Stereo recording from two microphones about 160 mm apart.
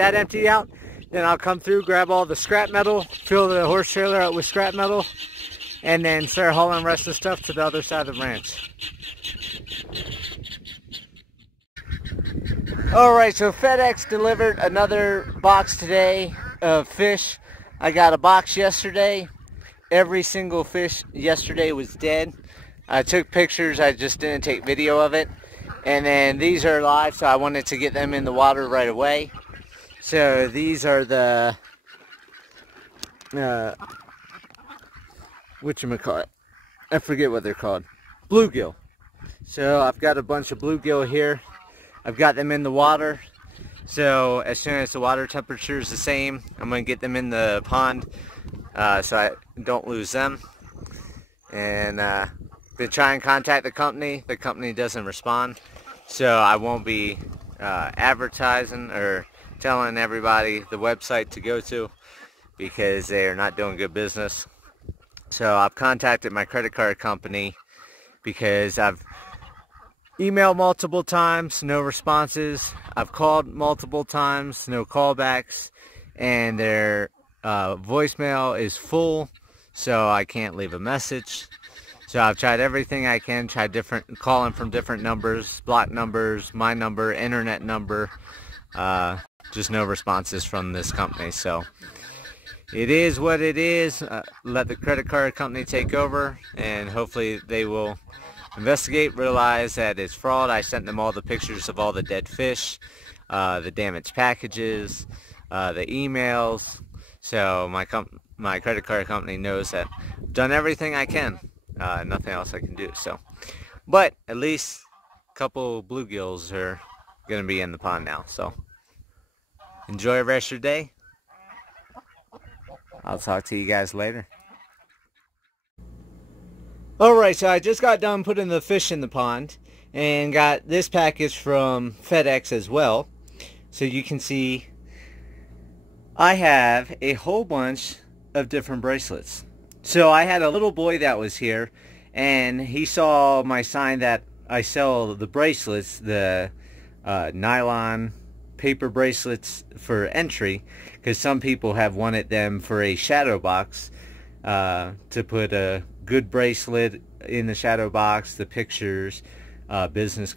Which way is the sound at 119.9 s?
Centre (ahead or behind).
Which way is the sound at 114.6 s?
Centre (ahead or behind).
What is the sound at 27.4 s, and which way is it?
Speech, centre (ahead or behind).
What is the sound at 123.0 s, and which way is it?
Speech, 10° left (ahead or behind).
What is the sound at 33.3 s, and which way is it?
Speech, 15° right (ahead or behind).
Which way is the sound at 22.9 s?
5° right (ahead or behind).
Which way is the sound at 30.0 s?
10° right (ahead or behind).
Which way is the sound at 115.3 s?
5° right (ahead or behind).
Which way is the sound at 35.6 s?
10° right (ahead or behind).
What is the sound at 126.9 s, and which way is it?
Speech, centre (ahead or behind).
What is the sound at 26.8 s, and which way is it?
Speech, 10° left (ahead or behind).